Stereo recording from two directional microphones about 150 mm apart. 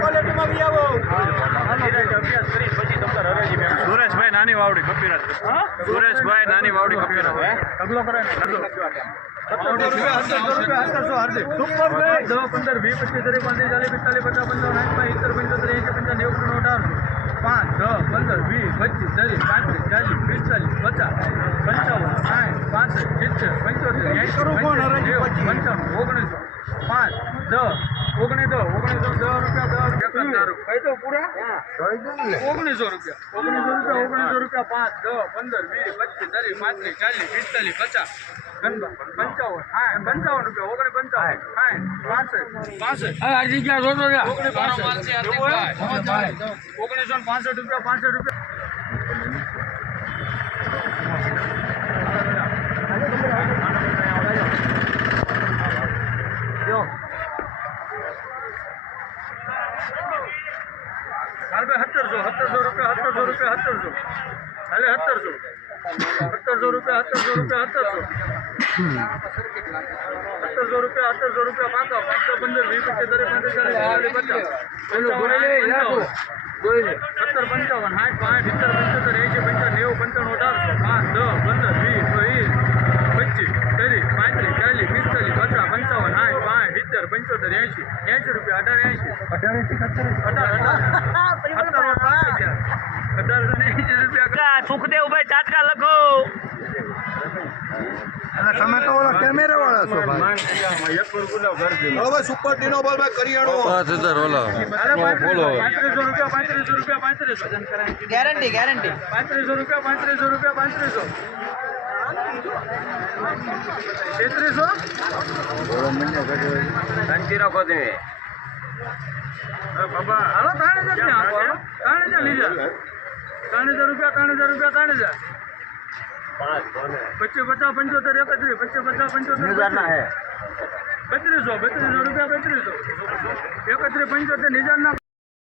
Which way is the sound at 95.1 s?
65° right (ahead or behind).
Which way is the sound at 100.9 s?
25° left (ahead or behind).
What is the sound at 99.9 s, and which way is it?
A man's voice, 30° left (ahead or behind).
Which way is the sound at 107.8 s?
65° right (ahead or behind).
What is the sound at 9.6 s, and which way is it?
Speech, 15° left (ahead or behind).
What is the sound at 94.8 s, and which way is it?
A man's voice, 70° right (ahead or behind).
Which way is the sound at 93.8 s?
35° right (ahead or behind).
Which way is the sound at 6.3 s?
60° right (ahead or behind).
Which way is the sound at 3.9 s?
75° right (ahead or behind).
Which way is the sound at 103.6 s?
30° right (ahead or behind).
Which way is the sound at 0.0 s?
5° right (ahead or behind).